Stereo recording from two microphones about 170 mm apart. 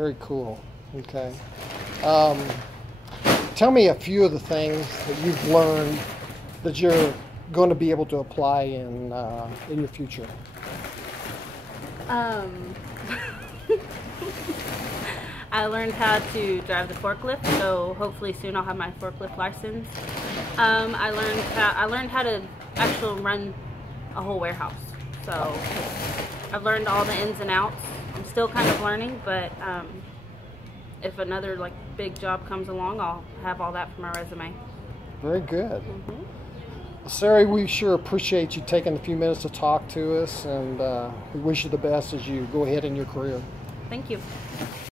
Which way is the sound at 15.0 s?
5° left (ahead or behind).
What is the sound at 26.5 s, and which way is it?
Speech, 10° left (ahead or behind).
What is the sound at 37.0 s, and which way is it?
Speech, 10° left (ahead or behind).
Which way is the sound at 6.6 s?
5° left (ahead or behind).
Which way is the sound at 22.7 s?
10° left (ahead or behind).